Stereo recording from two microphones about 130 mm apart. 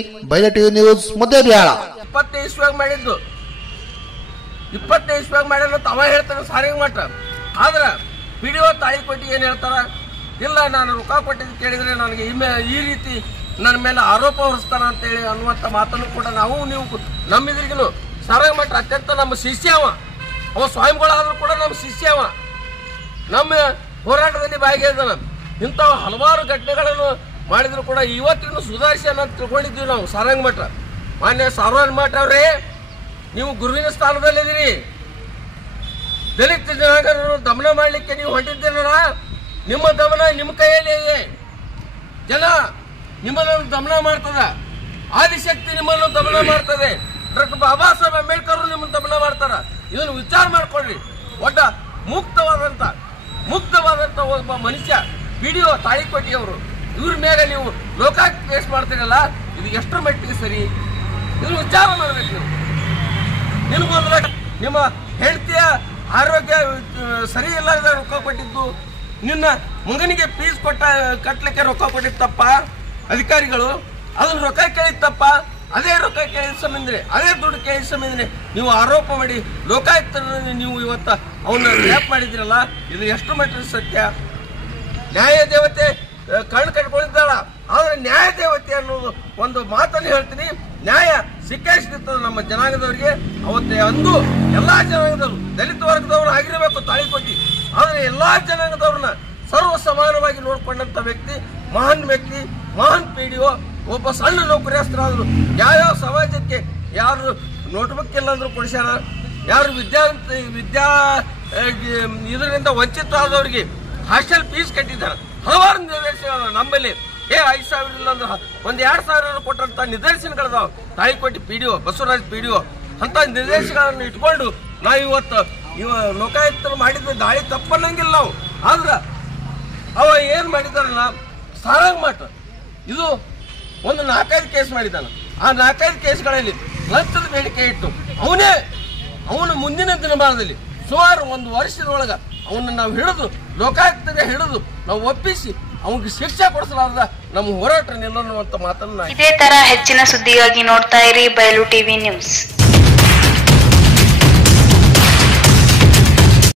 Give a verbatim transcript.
ಬಯಲು TV news Muddebihal. ಇಪ್ಪತ್ತೈದು ಇಸ್ವಿಯಾಗ ಮಾಡಿದ್ದು ಇಪ್ಪತ್ತೈದು ಇಸ್ವಿಯಾಗ ಮಾಡ್ಯಾರ ತವ ಹೇಳ್ತಾನೆ ಸಾರಿಗೆ ಮಠ. ಆದ್ರೆ ಪಿಡಿಒ ತಾಳಿಕೋಟಿ ಏನ್ ಹೇಳ್ತಾರ, ಇಲ್ಲ ನಾನು ರೊಕ್ಕ ಕೊಟ್ಟಿದ್ದು ಕೇಳಿದ್ರೆ ನನಗೆ ಈ ರೀತಿ ನನ್ನ ಮೇಲೆ ಆರೋಪ ಹೊರಿಸ್ತಾನ ಅಂತ ಹೇಳಿ ಅನ್ನುವಂಥ ಮಾತನ್ನು ಕೂಡ ನಾವು ನೀವು ನಮ್ಮಿದ್ರಿಗೂ ಸಾರಿಗೆ ಮಠ ಅತ್ಯಂತ ನಮ್ಮ ಶಿಷ್ಯ ಅವ ಅವ ಸ್ವಾಮಿಗಳಾದ್ರೂ ಕೂಡ ನಮ್ಮ ಶಿಷ್ಯ ಅವ ನಮ್ಮ ಹೋರಾಟದಲ್ಲಿ ಭಾಗಿಯಾದ ಇಂಥ ಹಲವಾರು ಘಟನೆಗಳನ್ನು ಮಾಡಿದ್ರು ಕೂಡ ಇವತ್ತಿನ ಸುಧಾರಿಸಿ ಅನ್ನೋದು ತಿಳ್ಕೊಂಡಿದ್ದೀವಿ ನಾವು. ಸಾರಂಗ ಮಠ ಮಾನ್ಯ ಸಾರಂಗ ಮಠ ಅವರೇ, ನೀವು ಗುರುವಿನ ಸ್ಥಾನದಲ್ಲಿದ್ದೀರಿ. ದಲಿತ ಜನಾಂಗವನ್ನು ದಮನ ಮಾಡಲಿಕ್ಕೆ ನೀವು ಹೊಂಟಿದ್ದೀರ. ನಿಮ್ಮ ದಮನ ನಿಮ್ಮ ಕೈಯಲ್ಲಿ ಇದೆ. ಜನ ನಿಮ್ಮನ್ನು ದಮನ ಮಾಡ್ತದ, ಆದಿಶಕ್ತಿ ನಿಮ್ಮನ್ನು ದಮನ ಮಾಡ್ತದೆ, ಡಾಕ್ಟರ್ ಬಾಬಾ ಸಾಹೇಬ್ ಅಂಬೇಡ್ಕರ್ ನಿಮ್ಮನ್ನು ದಮನ ಮಾಡ್ತಾರ. ಇದನ್ನು ವಿಚಾರ ಮಾಡ್ಕೊಳ್ರಿ. ಒಡ್ಡ ಮುಕ್ತವಾದಂತ ಮುಕ್ತವಾದಂತ ಒಬ್ಬ ಮನುಷ್ಯ ಪಿಡಿಒ ತಾಳಿಕೋಟಿ ಅವರು, ಇವ್ರ ಮೇಲೆ ನೀವು ಲೋಕಾಯುಕ್ತ ಕೇಸ್ ಮಾಡ್ತೀರಲ್ಲ, ಇದು ಎಷ್ಟರ ಮಟ್ಟಿಗೆ ಸರಿ? ಇದನ್ನು ವಿಚಾರ ಮಾಡ್ಬೇಕು ನೀವು. ನಿಮ್ಗೊಂದ್ರೆ ನಿಮ್ಮ ಹೆಂಡತಿಯ ಆರೋಗ್ಯ ಸರಿ ಇಲ್ಲದ ರೊಕ್ಕ ಕೊಟ್ಟಿದ್ದು, ನಿನ್ನ ಮಗನಿಗೆ ಫೀಸ್ ಕೊಟ್ಟ ಕಟ್ಲಿಕ್ಕೆ ರೊಕ್ಕ ಕೊಟ್ಟಿತ್ತಪ್ಪ ಅಧಿಕಾರಿಗಳು, ಅದನ್ನ ರೊಕ್ಕ ಕೇಳಿತ್ತಪ್ಪ, ಅದೇ ರೊಕ್ಕ ಕೇಳಿದ ಸಂಬಂಧನೆ ಅದೇ ದುಡ್ಡು ಕೇಳಿದ ಸಂಬಂಧನೆ ನೀವು ಆರೋಪ ಮಾಡಿ ಲೋಕಾಯುಕ್ತರನ್ನು ನೀವು ಇವತ್ತ ಅವನ್ನ ರ್ಯಾಪ್ ಮಾಡಿದಿರಲ್ಲ, ಇದು ಎಷ್ಟು ಮಟ್ಟಿಗೆ ಸತ್ಯ? ನ್ಯಾಯ ದೇವತೆ ಕಣ್ಣು ಕಟ್ಕೊಂಡಿದ್ದಾಳ, ಆದ್ರೆ ನ್ಯಾಯ ದೇವತೆ ಅನ್ನೋದು ಒಂದು ಮಾತನ್ನು ಹೇಳ್ತೀನಿ. ನ್ಯಾಯ ಸಿಕ್ಕೇ ಸಿಗ್ತದೆ ನಮ್ಮ ಜನಾಂಗದವರಿಗೆ. ಅವತ್ತೇ ಅಂದು ಎಲ್ಲಾ ಜನಾಂಗದವರು, ದಲಿತ ವರ್ಗದವರು ಆಗಿರಬೇಕು ತಾಳಿಕೋಟಿ, ಆದ್ರೆ ಎಲ್ಲಾ ಜನಾಂಗದವ್ರನ್ನ ಸರ್ವ ಸಮಾನವಾಗಿ ನೋಡ್ಕೊಂಡಂತ ವ್ಯಕ್ತಿ, ಮಹಾನ್ ವ್ಯಕ್ತಿ, ಮಹಾನ್ ಪಿಡಿಒ. ಒಬ್ಬ ಸಣ್ಣ ನೌಕರಿಯಸ್ಥರಾದ್ರು ಯಾವ್ಯಾವ ಸಮಾಜಕ್ಕೆ ಯಾರು ನೋಟ್ಬುಕ್ ಇಲ್ಲ ಅಂದ್ರೂ ಕೊಡಿಸ್ಯಾರ, ಯಾರು ವಿದ್ಯಾ ವಿದ್ಯಾ ಇದರಿಂದ ವಂಚಿತ ಆದವರಿಗೆ ಹಾಸ್ಟೆಲ್ ಫೀಸ್ ಕಟ್ಟಿದ್ದಾರೆ. ಹಲವಾರು ನಿದರ್ಶನ ನಮ್ಮಲ್ಲಿ. ಏ ಐದು ಸಾವಿರ ಇಲ್ಲ ಅಂದ್ರೆ ಒಂದ್ ಎರಡ್ ಸಾವಿರ ಕೊಟ್ಟಂತ ನಿದರ್ಶನಗಳದಾವ. ತಾಳಿಕೋಟಿ ಪಿಡಿಒ, ಬಸವರಾಜ್ ಪಿಡಿಒ ಅಂತ ನಿದರ್ಶನಗಳನ್ನು ಇಟ್ಕೊಂಡು ನಾವು ಇವತ್ತು ಇವ ಲೋಕಾಯುಕ್ತರು ಮಾಡಿದ ದಾಳಿ ತಪ್ಪನ್ನಂಗಿಲ್ಲ ನಾವು. ಆದ್ರ ಅವ ಏನ್ ಮಾಡಿದಾರಲ್ಲ ಸಾರಂಗ ಮಠ, ಇದು ಒಂದು ನಾಲ್ಕೈದು ಕೇಸ್ ಮಾಡಿದ್ದಾನ. ಆ ನಾಲ್ಕೈದು ಕೇಸ್ಗಳಲ್ಲಿ ಲಂಚದ ಬೇಡಿಕೆ ಇಟ್ಟು ಅವನೇ ಅವನ ಮುಂದಿನ ದಿನಮಾನದಲ್ಲಿ ಸುಮಾರು ಒಂದು ವರ್ಷದೊಳಗ ಅವನ್ನ ನಾವು ಹಿಡಿದು ಲೋಕಾಯುಕ್ತಗೆ ಹಿಡಿದು ನಾವು ಒಪ್ಪಿಸಿ ಅವನಿಗೆ ಶಿಕ್ಷೆ ಕೊಡಿಸಲಾರದ ನಮ್ಮ ಹೋರಾಟ ನಿಲ್ಲುವಂತ ಮಾತನ್ನ. ಇದೇ ತರ ಹೆಚ್ಚಿನ ಸುದ್ದಿಗಾಗಿ ನೋಡ್ತಾ ಇರಿ ಬಯಲು ಟಿವಿ ನ್ಯೂಸ್.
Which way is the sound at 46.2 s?
10° left (ahead or behind).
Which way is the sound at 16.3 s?
25° left (ahead or behind).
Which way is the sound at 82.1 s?
35° left (ahead or behind).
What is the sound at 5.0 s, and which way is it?
A man's voice, 25° left (ahead or behind).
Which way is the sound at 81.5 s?
25° left (ahead or behind).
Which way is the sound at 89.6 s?
25° left (ahead or behind).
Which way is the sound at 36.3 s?
30° left (ahead or behind).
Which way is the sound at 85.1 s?
35° left (ahead or behind).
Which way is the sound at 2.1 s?
30° left (ahead or behind).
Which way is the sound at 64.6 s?
30° left (ahead or behind).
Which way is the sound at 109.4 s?
35° left (ahead or behind).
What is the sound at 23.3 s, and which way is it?
A man's voice, 30° left (ahead or behind).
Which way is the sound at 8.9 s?
25° left (ahead or behind).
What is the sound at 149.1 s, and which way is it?
A woman's voice, centre (ahead or behind).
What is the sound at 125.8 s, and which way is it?
A man's voice, 20° left (ahead or behind).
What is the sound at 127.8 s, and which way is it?
A man's voice, 35° left (ahead or behind).